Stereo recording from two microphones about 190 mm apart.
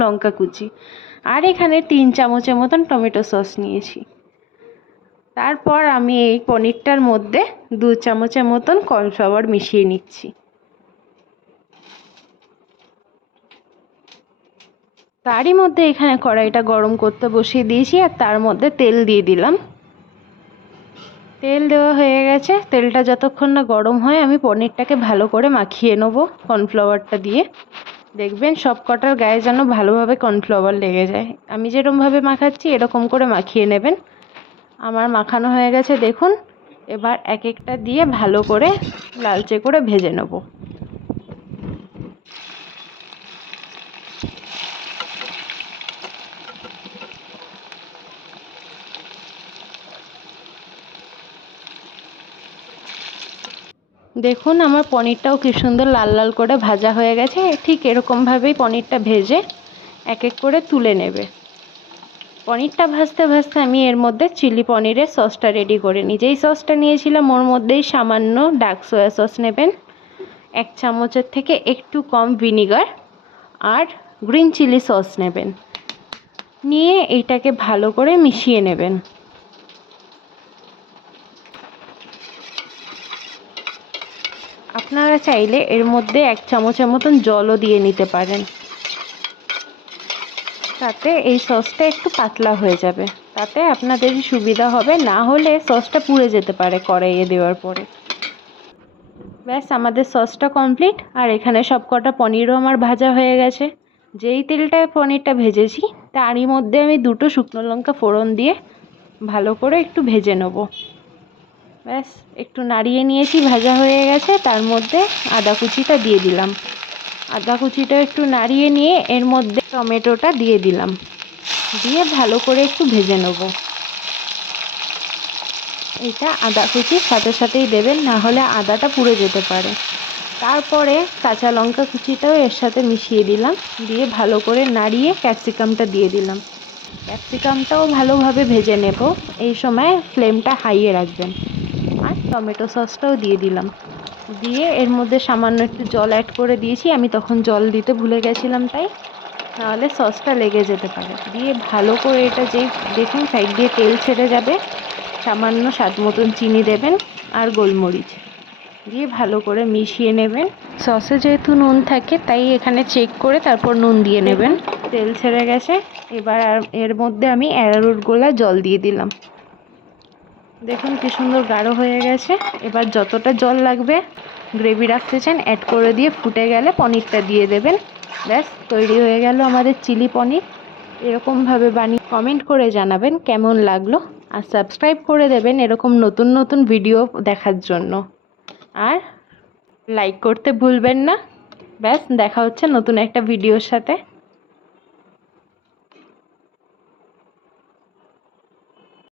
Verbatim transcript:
লঙ্কা কুচি, আর এখানে তিন চামচের মতন টমেটো সস নিয়েছি। তারপর আমি এই পনিরটার মধ্যে দু চামচের মতন কর্নফ্লাওয়ার মিশিয়ে নিচ্ছি। তারই মধ্যে এখানে কড়াইটা গরম করতে বসিয়ে দিয়েছি, আর তার মধ্যে তেল দিয়ে দিলাম। তেল দেওয়া হয়ে গেছে। তেলটা যতক্ষণ না গরম হয় আমি পনিরটাকে ভালো করে মাখিয়ে নেব কর্নফ্লাওয়ারটা দিয়ে। দেখবেন সব কটার গায়ে যেন ভালোভাবে কর্নফ্লাওয়ার লেগে যায়। আমি যেরকমভাবে মাখাচ্ছি এরকম করে মাখিয়ে নেবেন। আমার মাখানো হয়ে গেছে দেখুন। এবার এক একটা দিয়ে ভালো করে লালচে করে ভেজে নেব। দেখুন আমার পনিরটাও কি সুন্দর লাল লাল করে ভাজা হয়ে গেছে। ঠিক এরকমভাবেই পনিরটা ভেজে এক এক করে তুলে নেবে। পনিরটা ভাজতে ভাজতে আমি এর মধ্যে চিলি পনিরের সসটা রেডি করে নিই। যেই সসটা নিয়েছিলাম ওর মধ্যেই সামান্য ডার্ক সয়া সস নেবেন, এক চামচের থেকে একটু কম ভিনিগার, আর গ্রিন চিলি সস নেবেন। নিয়ে এইটাকে ভালো করে মিশিয়ে নেবেন। আপনারা চাইলে এর মধ্যে এক চামচের মতন জলও দিয়ে নিতে পারেন, তাতে এই সসটা একটু পাতলা হয়ে যাবে, তাতে আপনাদের সুবিধা হবে। না হলে সসটা পুড়ে যেতে পারে কড়াইয়ে দেওয়ার পরে। ব্যাস আমাদের সসটা কমপ্লিট। আর এখানে সব কটা পনিরও আমার ভাজা হয়ে গেছে। যেই তেলটায় পনিরটা ভেজেছি তারই মধ্যে আমি দুটো শুকনো লঙ্কা ফোড়ন দিয়ে ভালো করে একটু ভেজে নেব। ব্যাস একটু নাড়িয়ে নিয়েছি, ভাজা হয়ে গেছে। তার মধ্যে আদা কুচিটা দিয়ে দিলাম। আদা কুচিটা একটু নাড়িয়ে নিয়ে এর মধ্যে টমেটোটা দিয়ে দিলাম, দিয়ে ভালো করে একটু ভেজে নেব। এটা আদা কুচির সাথে সাথেই দেবেন, না হলে আদাটা পুড়ে যেতে পারে। তারপরে কাঁচা লঙ্কা কুচিটাও এর সাথে মিশিয়ে দিলাম, দিয়ে ভালো করে নাড়িয়ে ক্যাপসিকামটা দিয়ে দিলাম। ক্যাপসিকামটাও ভালোভাবে ভেজে নেব। এই সময় ফ্লেমটা হাইয়ে রাখবেন। আর টমেটো সসটাও দিয়ে দিলাম, দিয়ে এর মধ্যে সামান্য একটু জল অ্যাড করে দিয়েছি। আমি তখন জল দিতে ভুলে গেছিলাম, তাই নাহলে সসটা লেগে যেতে পারে। দিয়ে ভালো করে এটা যেই দেখুন সাইড দিয়ে তেল ছেড়ে যাবে, সামান্য স্বাদ মতন চিনি দেবেন আর গোলমরিচ দিয়ে ভালো করে মিশিয়ে নেবেন। সসে যেহেতু নুন থাকে তাই এখানে চেক করে তারপর নুন দিয়ে নেবেন। তেল ছেড়ে গেছে। এবার এর মধ্যে আমি অ্যারারুট গোলা জল দিয়ে দিলাম। দেখুন কি সুন্দর গাঢ় হয়ে গেছে। এবার যতটা জল লাগবে গ্রেভি রাখতে চান অ্যাড করে দিয়ে ফুটে গেলে পনিরটা দিয়ে দেবেন। ব্যাস তৈরি হয়ে গেল আমাদের চিলি পনির। এরকমভাবে বানিয়ে কমেন্ট করে জানাবেন কেমন লাগলো, আর সাবস্ক্রাইব করে দেবেন এরকম নতুন নতুন ভিডিও দেখার জন্য। আর লাইক করতে ভুলবেন না। ব্যাস দেখা হচ্ছে নতুন একটা ভিডিওর সাথে।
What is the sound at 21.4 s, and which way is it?
A woman's voice, 35° left (ahead or behind).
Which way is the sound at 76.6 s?
30° left (ahead or behind).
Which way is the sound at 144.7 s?
30° left (ahead or behind).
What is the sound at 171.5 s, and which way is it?
Speech, 35° left (ahead or behind).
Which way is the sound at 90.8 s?
35° left (ahead or behind).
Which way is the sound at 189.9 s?
35° left (ahead or behind).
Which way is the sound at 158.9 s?
35° left (ahead or behind).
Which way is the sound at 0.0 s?
35° left (ahead or behind).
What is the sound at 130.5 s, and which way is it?
Speech, 30° left (ahead or behind).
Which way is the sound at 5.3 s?
40° left (ahead or behind).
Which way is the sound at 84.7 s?
40° left (ahead or behind).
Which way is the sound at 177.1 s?
40° left (ahead or behind).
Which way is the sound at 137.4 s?
35° left (ahead or behind).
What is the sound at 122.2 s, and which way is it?
Speech, 35° left (ahead or behind).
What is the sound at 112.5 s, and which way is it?
Speech, 30° left (ahead or behind).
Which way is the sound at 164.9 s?
35° left (ahead or behind).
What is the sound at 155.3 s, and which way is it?
Speech, 35° left (ahead or behind).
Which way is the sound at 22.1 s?
35° left (ahead or behind).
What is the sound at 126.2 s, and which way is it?
Speech, 30° left (ahead or behind).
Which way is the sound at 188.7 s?
30° left (ahead or behind).